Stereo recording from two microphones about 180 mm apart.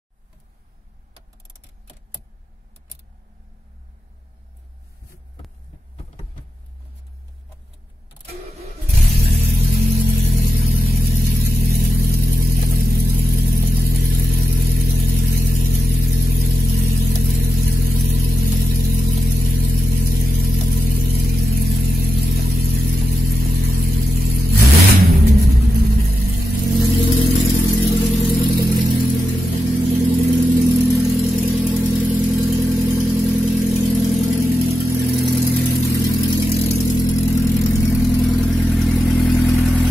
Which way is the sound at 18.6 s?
55° right (ahead or behind).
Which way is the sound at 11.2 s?
60° right (ahead or behind).